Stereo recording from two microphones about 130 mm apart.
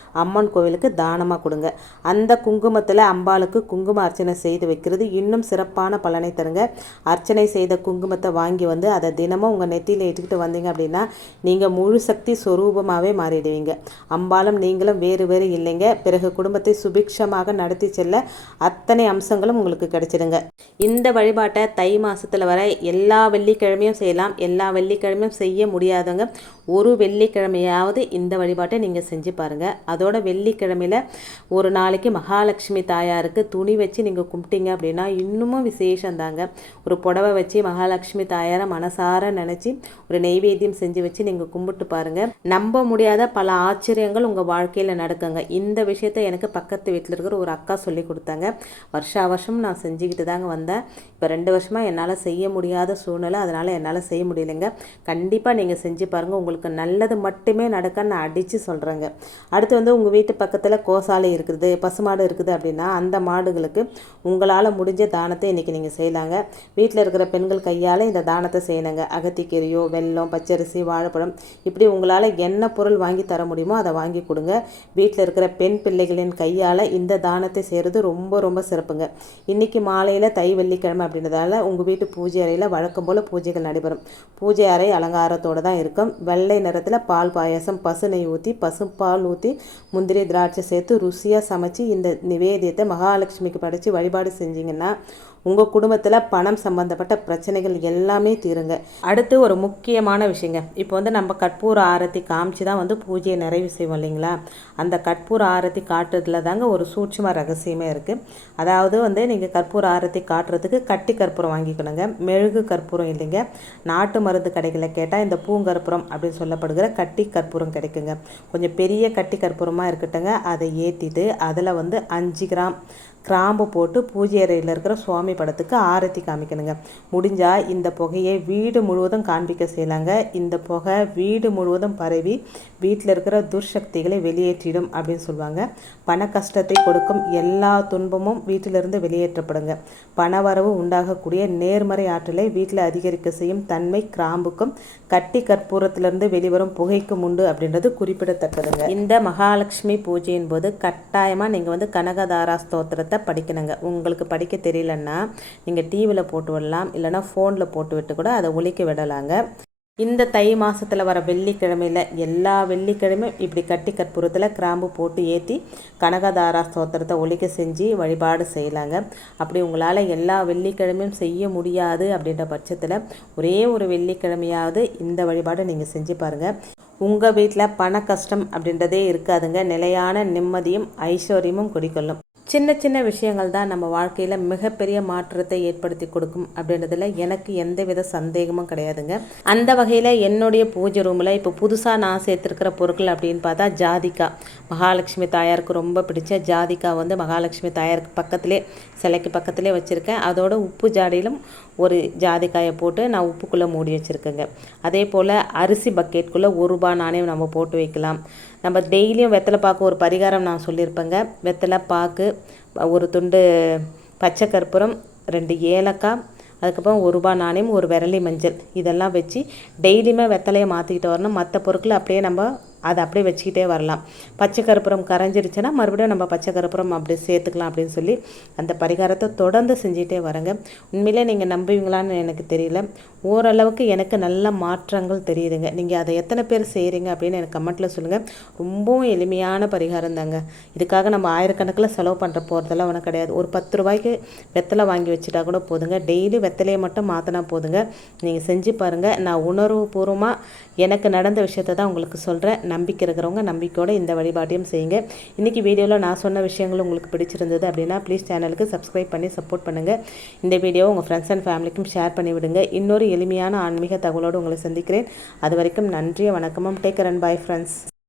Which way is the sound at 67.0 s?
25° left (ahead or behind).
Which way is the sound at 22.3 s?
Centre (ahead or behind).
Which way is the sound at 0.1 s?
15° left (ahead or behind).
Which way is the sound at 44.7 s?
15° left (ahead or behind).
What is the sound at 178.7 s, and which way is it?
A woman's voice, 20° left (ahead or behind).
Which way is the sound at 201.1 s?
10° left (ahead or behind).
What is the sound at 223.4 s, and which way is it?
A woman's voice, 10° left (ahead or behind).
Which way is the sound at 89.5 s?
20° left (ahead or behind).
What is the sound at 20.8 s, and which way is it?
Speech, 5° left (ahead or behind).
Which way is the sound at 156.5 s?
15° left (ahead or behind).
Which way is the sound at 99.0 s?
10° left (ahead or behind).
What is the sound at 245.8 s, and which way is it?
A woman's voice, 10° left (ahead or behind).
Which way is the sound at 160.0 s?
10° left (ahead or behind).